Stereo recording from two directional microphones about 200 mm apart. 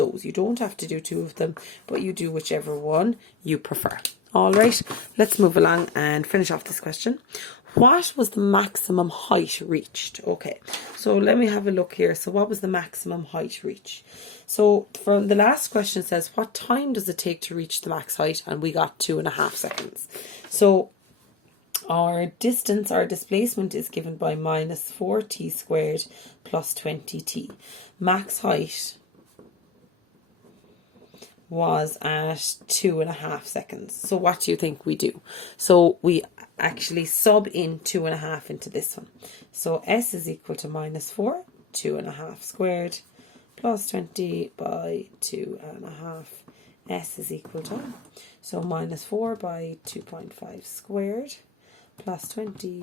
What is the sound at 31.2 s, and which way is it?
Speech, 30° left (ahead or behind).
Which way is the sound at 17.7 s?
30° left (ahead or behind).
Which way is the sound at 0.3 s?
35° left (ahead or behind).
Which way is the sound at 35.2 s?
30° left (ahead or behind).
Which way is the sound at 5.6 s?
65° left (ahead or behind).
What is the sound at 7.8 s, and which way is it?
Speech, 40° left (ahead or behind).